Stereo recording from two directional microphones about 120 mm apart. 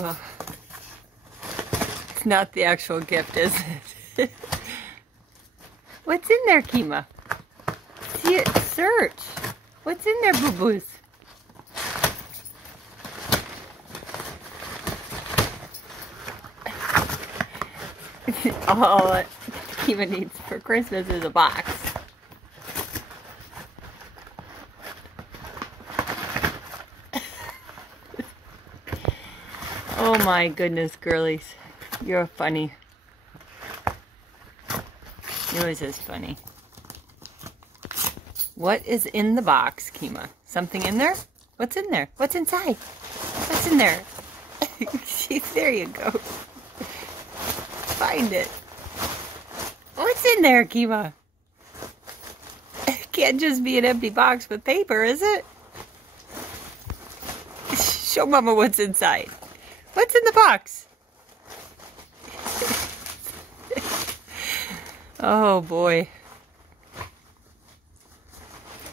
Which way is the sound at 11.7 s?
5° right (ahead or behind).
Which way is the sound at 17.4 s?
5° right (ahead or behind).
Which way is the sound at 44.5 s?
20° right (ahead or behind).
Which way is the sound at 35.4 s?
5° right (ahead or behind).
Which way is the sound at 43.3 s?
20° right (ahead or behind).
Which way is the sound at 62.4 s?
25° right (ahead or behind).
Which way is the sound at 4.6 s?
20° right (ahead or behind).